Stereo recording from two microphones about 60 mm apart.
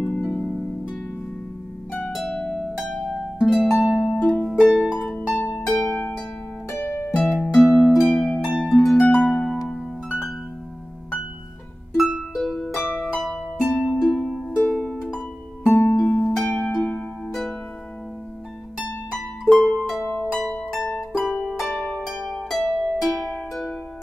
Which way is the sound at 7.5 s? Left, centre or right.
Centre.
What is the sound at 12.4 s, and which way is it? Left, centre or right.
Music, centre.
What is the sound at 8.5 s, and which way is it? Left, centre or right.
Harp, left.